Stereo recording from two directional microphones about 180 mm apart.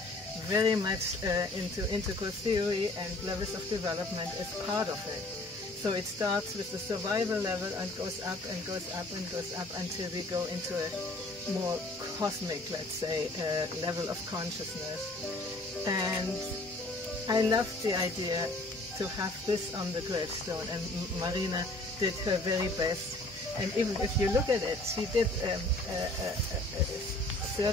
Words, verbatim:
very much uh, into intercourse theory, and levels of development is part of it. So it starts with the survival level and goes up and goes up and goes up until we go into a more cosmic, let's say, uh, level of consciousness. And I loved the idea to have this on the gravestone, and Marina did her very best. And even if you look at it, she did um, a, a, a, a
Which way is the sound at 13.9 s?
20° right (ahead or behind).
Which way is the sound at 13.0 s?
20° right (ahead or behind).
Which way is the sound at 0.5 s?
20° right (ahead or behind).